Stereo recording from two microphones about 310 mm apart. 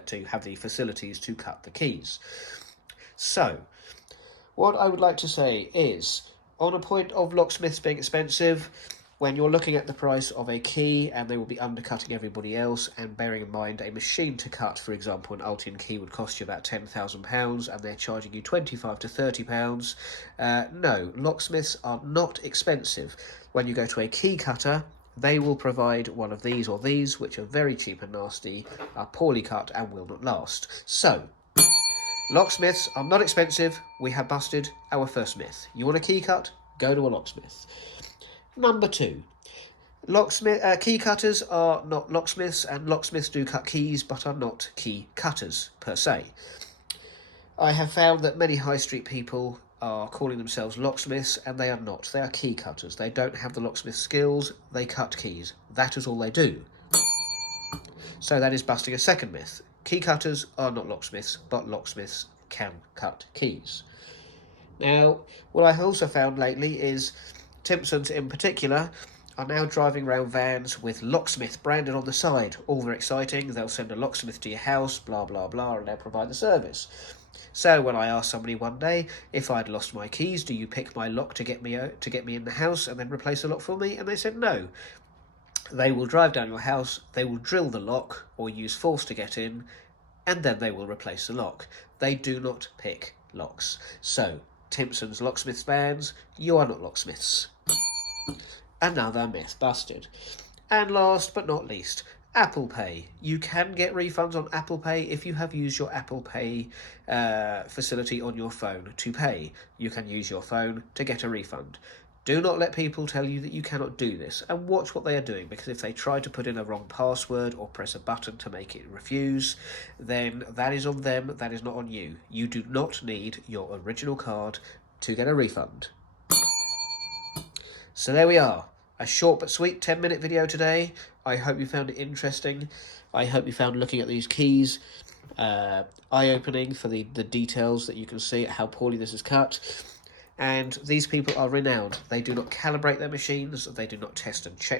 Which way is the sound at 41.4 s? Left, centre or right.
Centre.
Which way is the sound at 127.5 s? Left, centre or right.
Centre.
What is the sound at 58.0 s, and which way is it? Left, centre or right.
Speech, centre.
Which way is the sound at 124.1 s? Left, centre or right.
Centre.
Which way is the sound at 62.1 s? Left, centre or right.
Centre.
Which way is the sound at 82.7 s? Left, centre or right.
Centre.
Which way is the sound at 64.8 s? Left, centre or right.
Left.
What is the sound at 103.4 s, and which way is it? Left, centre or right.
Speech, centre.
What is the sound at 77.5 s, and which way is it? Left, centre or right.
Speech, centre.